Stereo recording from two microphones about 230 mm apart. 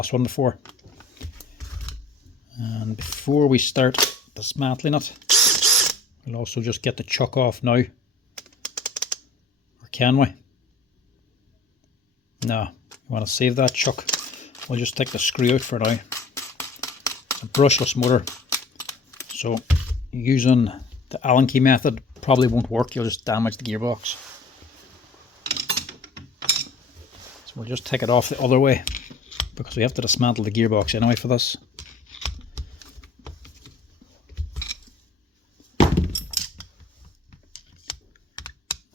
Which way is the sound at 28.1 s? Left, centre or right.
Left.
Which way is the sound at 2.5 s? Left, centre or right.
Left.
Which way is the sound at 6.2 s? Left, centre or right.
Left.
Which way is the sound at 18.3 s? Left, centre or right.
Centre.